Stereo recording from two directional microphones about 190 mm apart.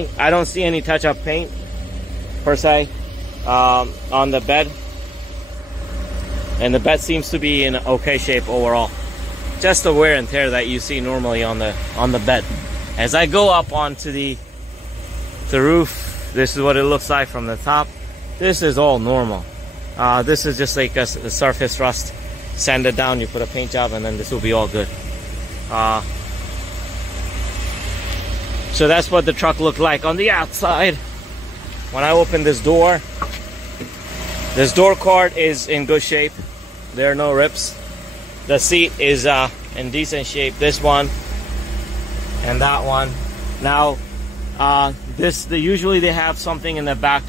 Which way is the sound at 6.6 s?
Centre (ahead or behind).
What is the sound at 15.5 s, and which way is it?
A man's voice, 10° right (ahead or behind).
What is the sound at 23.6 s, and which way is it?
A man's voice, 15° left (ahead or behind).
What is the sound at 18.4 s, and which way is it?
A man's voice, 30° right (ahead or behind).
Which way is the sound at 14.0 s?
15° right (ahead or behind).